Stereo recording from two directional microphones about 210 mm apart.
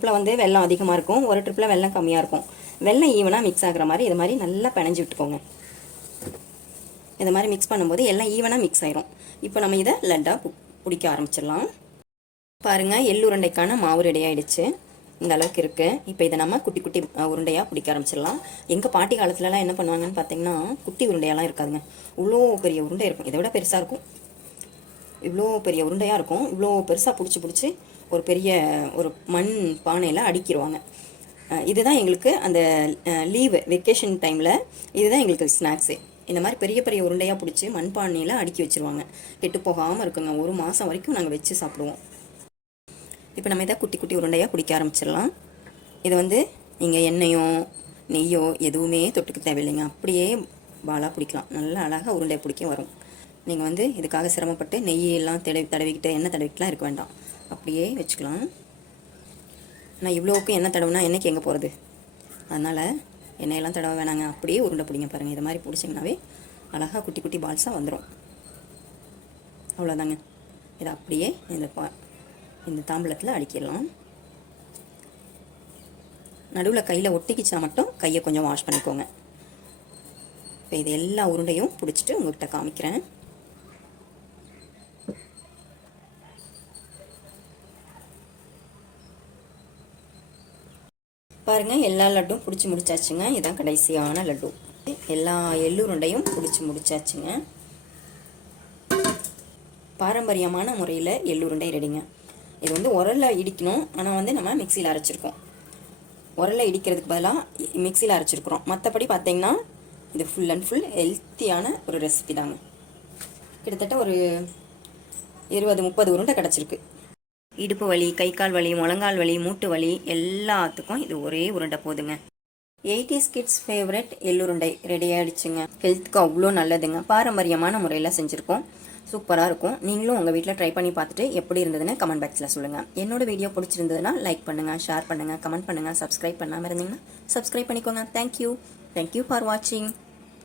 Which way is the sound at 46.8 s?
45° left (ahead or behind).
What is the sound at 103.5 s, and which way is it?
A woman's voice, 40° left (ahead or behind).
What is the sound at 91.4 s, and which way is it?
A woman's voice, 40° left (ahead or behind).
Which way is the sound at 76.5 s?
50° left (ahead or behind).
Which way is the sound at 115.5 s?
40° left (ahead or behind).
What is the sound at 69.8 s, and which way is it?
A woman's voice, 45° left (ahead or behind).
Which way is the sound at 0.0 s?
35° left (ahead or behind).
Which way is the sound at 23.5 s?
45° left (ahead or behind).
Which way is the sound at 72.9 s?
50° left (ahead or behind).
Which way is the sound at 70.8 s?
50° left (ahead or behind).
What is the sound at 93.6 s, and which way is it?
A woman's voice, 35° left (ahead or behind).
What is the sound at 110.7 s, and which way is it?
A woman's voice, 30° left (ahead or behind).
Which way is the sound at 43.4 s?
50° left (ahead or behind).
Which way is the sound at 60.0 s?
50° left (ahead or behind).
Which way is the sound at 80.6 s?
50° left (ahead or behind).